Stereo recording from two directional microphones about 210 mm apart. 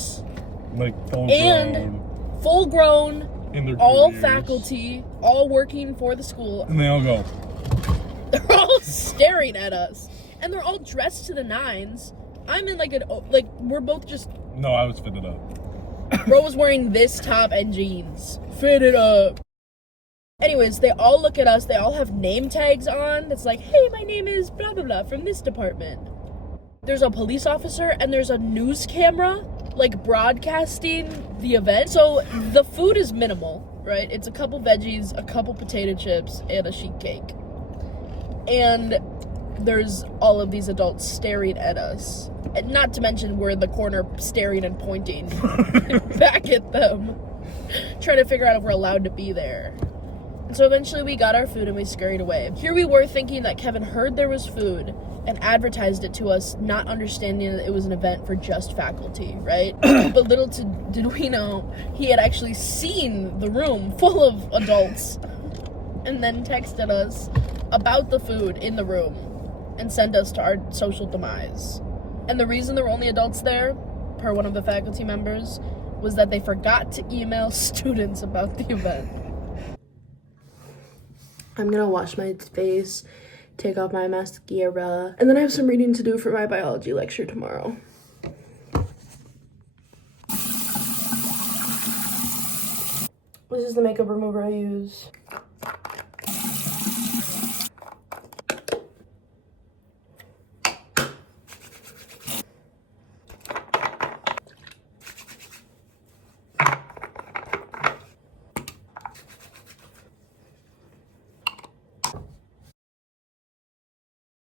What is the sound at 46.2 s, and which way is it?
Speech, 20° left (ahead or behind).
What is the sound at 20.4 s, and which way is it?
Speech, 20° left (ahead or behind).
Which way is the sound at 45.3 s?
10° right (ahead or behind).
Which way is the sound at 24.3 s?
20° left (ahead or behind).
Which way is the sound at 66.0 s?
20° left (ahead or behind).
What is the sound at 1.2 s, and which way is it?
Speech, 20° left (ahead or behind).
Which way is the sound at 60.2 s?
20° left (ahead or behind).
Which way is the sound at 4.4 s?
25° left (ahead or behind).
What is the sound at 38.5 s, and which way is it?
Speech, 20° left (ahead or behind).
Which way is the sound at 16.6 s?
20° left (ahead or behind).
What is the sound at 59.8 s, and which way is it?
Speech, centre (ahead or behind).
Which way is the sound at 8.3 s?
20° left (ahead or behind).